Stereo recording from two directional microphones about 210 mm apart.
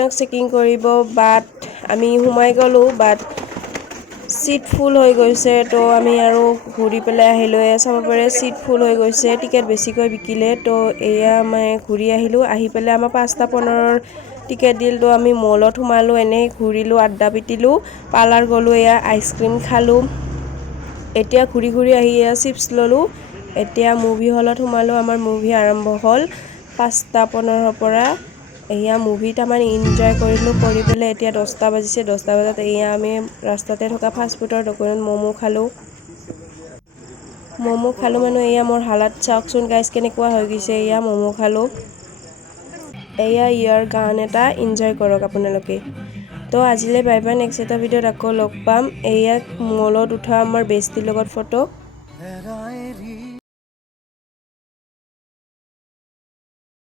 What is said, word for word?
checking কৰিব বাট আমি সোমাই গ'লো বাট সিট ফুল হৈ গৈছে তো আমি আৰু ঘূৰি পেলাই আহিলো এ চাব পাৰে সিট ফুল হৈ গৈছে টিকেট বেছিকৈ বিকিলে তো এয়া মই ঘূৰি আহিলো আহি পেলাই আমাৰ পাঁচটা পোন্ধৰ টিকেট দিল তো আমি মলত সোমালো এনে ঘূৰিলো আড্ডা পিটিলো পাৰ্লাৰ গলো এয়া আইসক্ৰীম খালো এতিয়া ঘূৰি ঘূৰি আহি এয়া চিপছ ললো এতিয়া মুভি হলত সোমালো আমাৰ মুভি আৰম্ভ হল পাঁচটা পোন্ধৰ পৰা এয়া মুভিত আমি এনজয় কৰিলো কৰি পেলাই এতিয়া দহটা বাজিছে দহটা বজাত এয়া আমি ৰাস্তাতে থকা ফাষ্ট ফুডৰ দোকানত মমো খালো মমো খালো মানে এয়া মোৰ হালত চাওকচোন গাইস কেনেকুৱা হৈ গৈছে এয়া মমো খালো এয়া ইয়াৰ গান এটা এনজয় কৰক আপোনালোকে তো আজিলে বাই বাই নেক্সট এটা ভিডিঅ'ত আকৌ লগ পাম এয়া মলত উঠা আমাৰ বেষ্টিৰ লগত ফটো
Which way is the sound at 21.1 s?
30° left (ahead or behind).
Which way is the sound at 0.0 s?
30° left (ahead or behind).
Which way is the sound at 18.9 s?
35° left (ahead or behind).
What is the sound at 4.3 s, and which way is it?
Speech, 30° left (ahead or behind).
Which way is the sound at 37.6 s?
20° left (ahead or behind).